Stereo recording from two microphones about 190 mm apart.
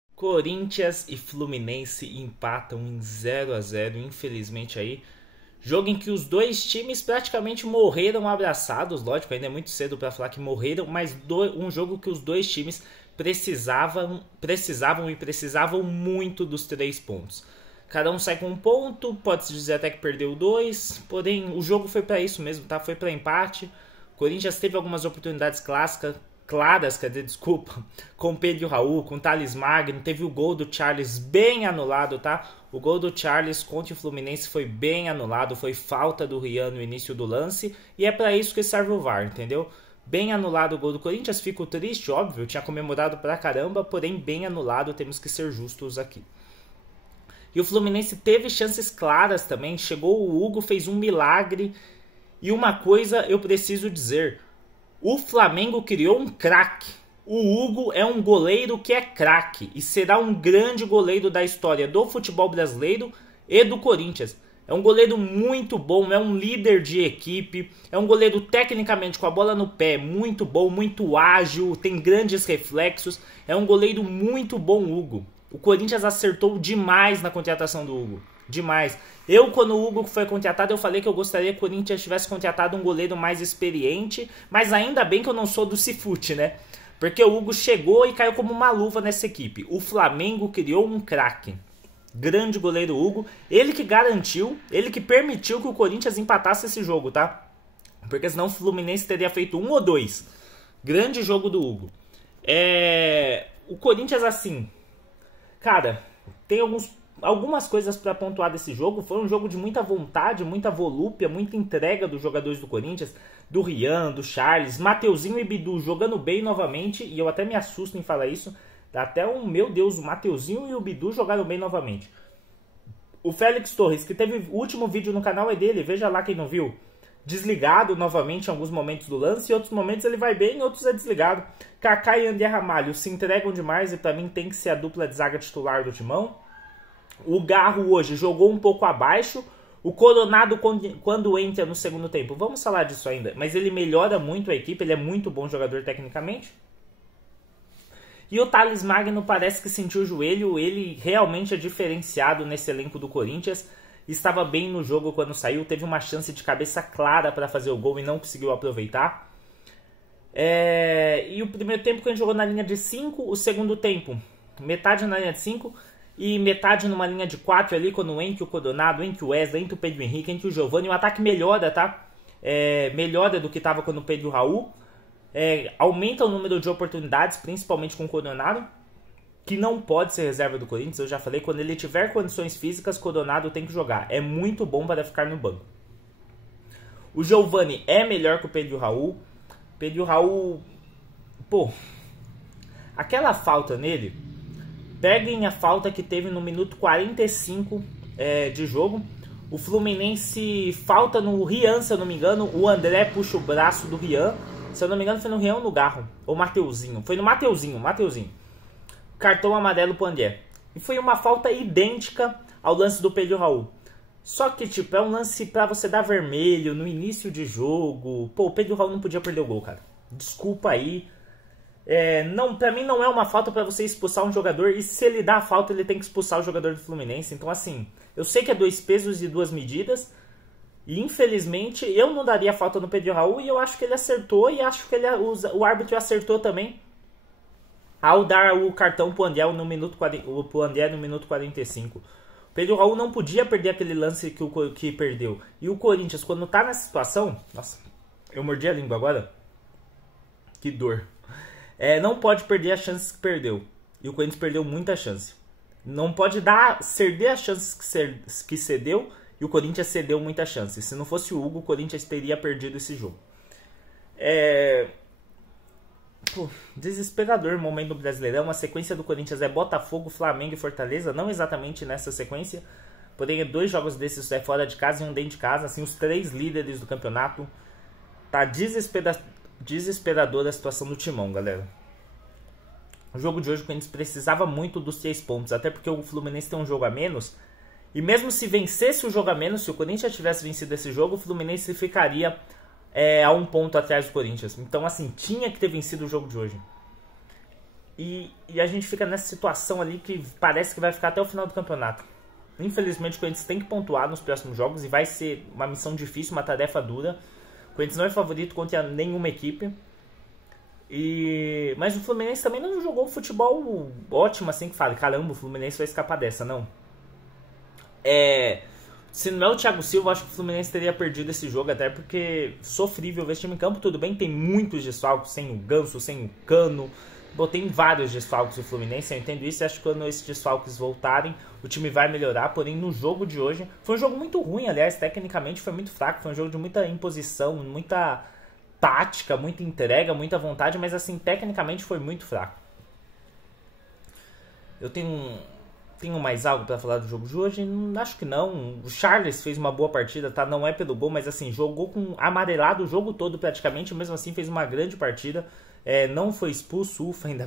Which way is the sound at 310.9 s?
10° left (ahead or behind).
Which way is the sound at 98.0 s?
5° left (ahead or behind).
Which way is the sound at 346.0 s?
5° left (ahead or behind).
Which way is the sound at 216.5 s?
5° left (ahead or behind).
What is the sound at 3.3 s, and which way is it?
Speech, 5° left (ahead or behind).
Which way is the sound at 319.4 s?
5° left (ahead or behind).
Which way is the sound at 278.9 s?
10° left (ahead or behind).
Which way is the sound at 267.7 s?
10° left (ahead or behind).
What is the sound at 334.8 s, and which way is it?
Speech, 15° left (ahead or behind).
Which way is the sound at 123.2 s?
10° left (ahead or behind).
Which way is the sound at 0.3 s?
5° left (ahead or behind).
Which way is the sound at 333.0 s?
20° right (ahead or behind).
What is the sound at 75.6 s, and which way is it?
A man's voice, 5° left (ahead or behind).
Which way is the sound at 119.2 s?
10° left (ahead or behind).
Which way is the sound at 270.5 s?
10° left (ahead or behind).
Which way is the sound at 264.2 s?
10° left (ahead or behind).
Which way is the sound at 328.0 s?
5° left (ahead or behind).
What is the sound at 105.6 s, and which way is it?
Speech, 10° left (ahead or behind).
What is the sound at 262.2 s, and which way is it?
Speech, 5° left (ahead or behind).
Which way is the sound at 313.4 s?
20° right (ahead or behind).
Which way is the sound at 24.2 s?
5° left (ahead or behind).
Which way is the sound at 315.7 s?
20° left (ahead or behind).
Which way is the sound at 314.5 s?
20° left (ahead or behind).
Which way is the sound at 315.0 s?
10° left (ahead or behind).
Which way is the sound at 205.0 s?
5° left (ahead or behind).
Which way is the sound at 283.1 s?
5° left (ahead or behind).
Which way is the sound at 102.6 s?
60° right (ahead or behind).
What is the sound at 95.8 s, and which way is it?
Speech, 5° left (ahead or behind).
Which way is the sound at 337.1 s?
20° left (ahead or behind).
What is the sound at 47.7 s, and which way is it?
Speech, 5° left (ahead or behind).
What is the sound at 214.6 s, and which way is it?
Speech, 10° left (ahead or behind).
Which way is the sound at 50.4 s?
5° left (ahead or behind).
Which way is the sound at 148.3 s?
10° left (ahead or behind).